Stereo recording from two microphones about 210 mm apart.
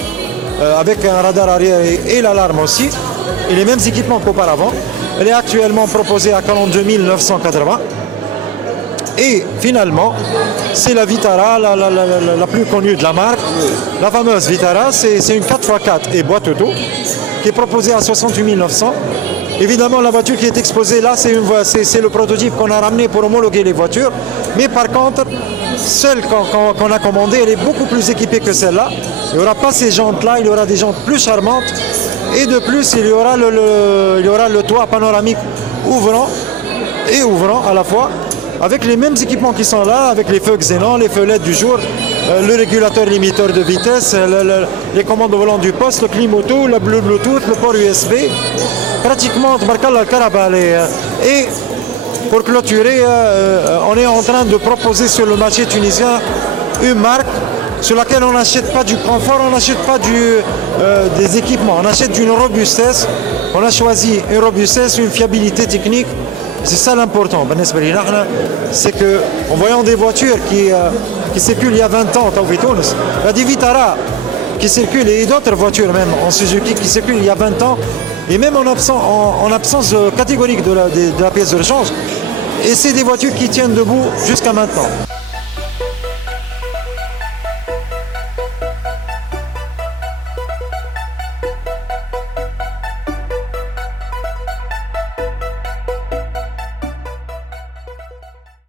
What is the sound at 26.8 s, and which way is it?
Speech, 45° right (ahead or behind).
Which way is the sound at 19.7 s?
45° right (ahead or behind).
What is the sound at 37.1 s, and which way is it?
Speech, 45° right (ahead or behind).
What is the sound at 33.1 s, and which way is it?
Speech, 45° right (ahead or behind).